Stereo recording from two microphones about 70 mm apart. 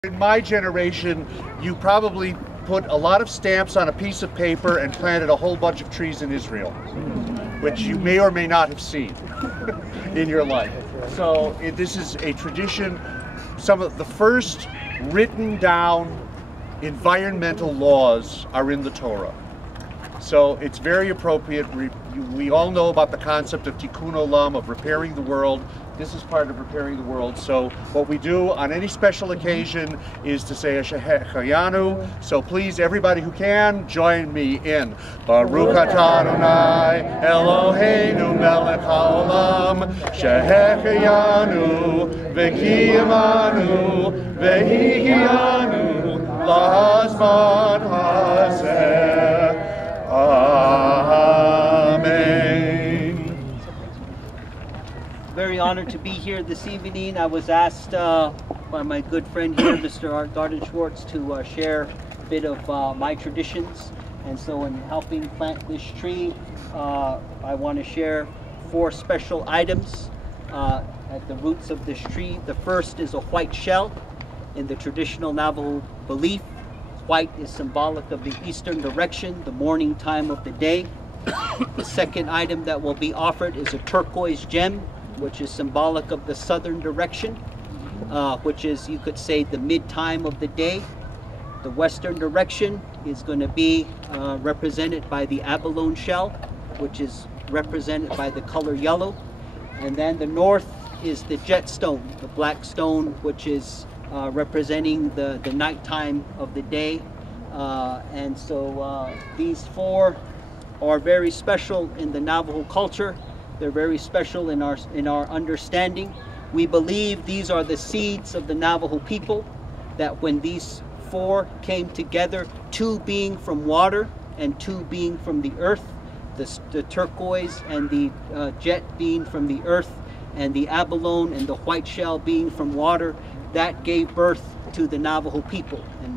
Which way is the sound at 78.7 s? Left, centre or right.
Left.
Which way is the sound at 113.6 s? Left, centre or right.
Centre.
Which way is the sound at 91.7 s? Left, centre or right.
Centre.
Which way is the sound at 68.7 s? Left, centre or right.
Centre.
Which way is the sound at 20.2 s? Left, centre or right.
Centre.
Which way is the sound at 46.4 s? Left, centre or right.
Centre.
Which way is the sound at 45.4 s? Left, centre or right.
Centre.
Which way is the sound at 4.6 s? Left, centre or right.
Centre.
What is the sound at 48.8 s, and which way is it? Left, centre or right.
Chant, centre.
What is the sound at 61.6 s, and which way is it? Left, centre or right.
Speech, left.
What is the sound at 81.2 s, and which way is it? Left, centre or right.
Cough, centre.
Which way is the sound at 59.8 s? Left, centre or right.
Centre.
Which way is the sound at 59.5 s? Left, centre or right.
Centre.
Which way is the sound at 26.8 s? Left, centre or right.
Centre.